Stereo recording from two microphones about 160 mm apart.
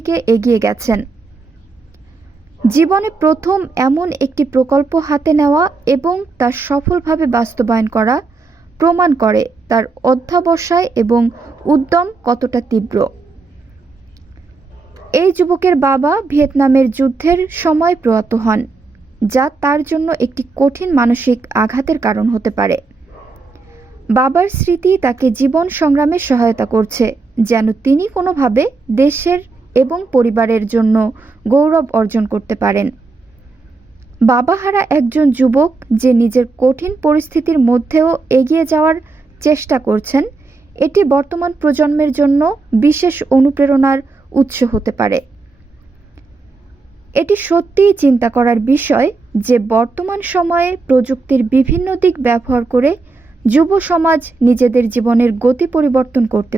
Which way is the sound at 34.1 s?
15° right (ahead or behind).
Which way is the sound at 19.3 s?
15° right (ahead or behind).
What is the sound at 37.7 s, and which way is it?
A woman's voice, 15° right (ahead or behind).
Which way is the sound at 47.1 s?
15° right (ahead or behind).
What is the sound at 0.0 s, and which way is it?
A woman's voice, 20° right (ahead or behind).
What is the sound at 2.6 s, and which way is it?
A woman's voice, 15° right (ahead or behind).